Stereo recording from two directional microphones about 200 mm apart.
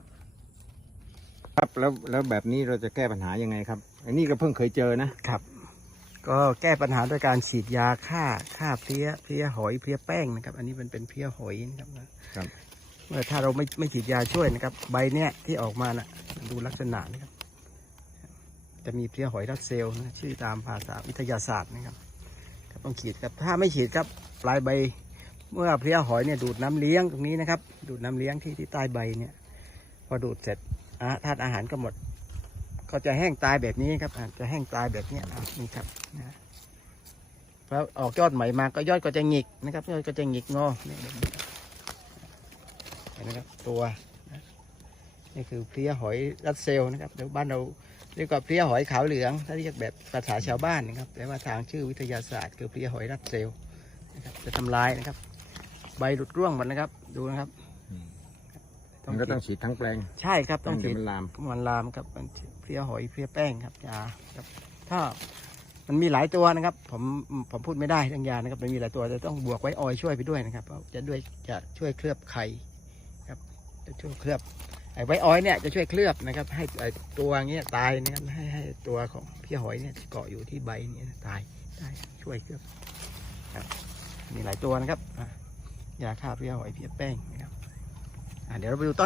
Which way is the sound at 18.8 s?
5° right (ahead or behind).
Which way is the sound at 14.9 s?
15° right (ahead or behind).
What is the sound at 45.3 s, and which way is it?
Speech, 5° right (ahead or behind).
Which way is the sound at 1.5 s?
20° right (ahead or behind).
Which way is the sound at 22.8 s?
15° right (ahead or behind).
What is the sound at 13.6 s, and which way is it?
Speech, 10° right (ahead or behind).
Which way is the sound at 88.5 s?
Centre (ahead or behind).